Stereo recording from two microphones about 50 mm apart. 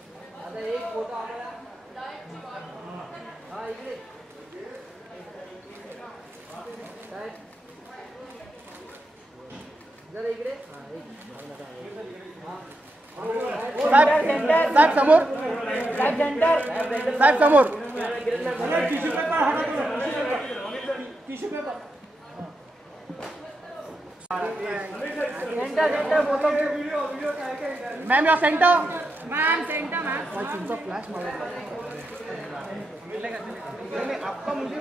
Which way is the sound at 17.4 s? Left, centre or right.
Right.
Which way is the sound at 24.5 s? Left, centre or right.
Centre.